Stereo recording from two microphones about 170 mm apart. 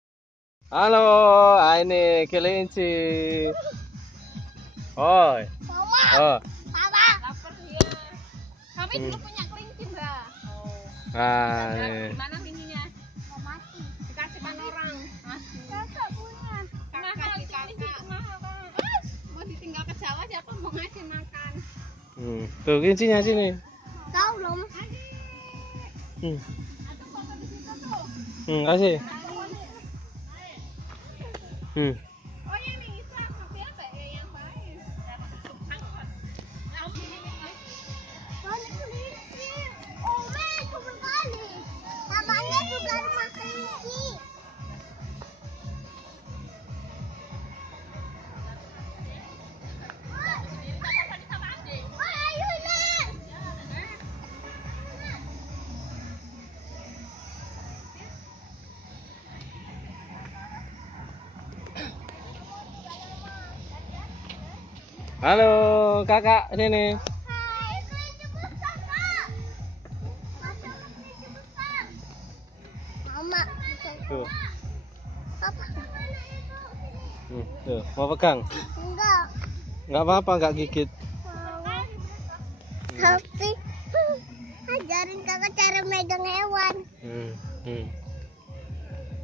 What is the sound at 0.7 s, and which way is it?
A man's voice, 5° left (ahead or behind).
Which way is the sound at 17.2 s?
50° right (ahead or behind).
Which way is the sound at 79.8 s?
10° left (ahead or behind).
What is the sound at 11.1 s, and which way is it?
A man's voice, 20° left (ahead or behind).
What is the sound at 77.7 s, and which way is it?
A man's voice, 20° left (ahead or behind).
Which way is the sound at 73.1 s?
55° left (ahead or behind).